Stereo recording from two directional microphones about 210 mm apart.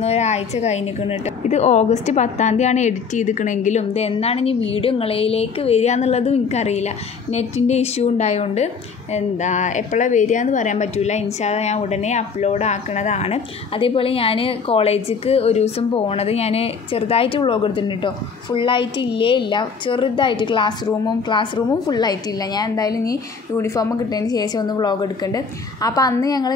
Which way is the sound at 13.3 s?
25° left (ahead or behind).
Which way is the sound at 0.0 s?
30° left (ahead or behind).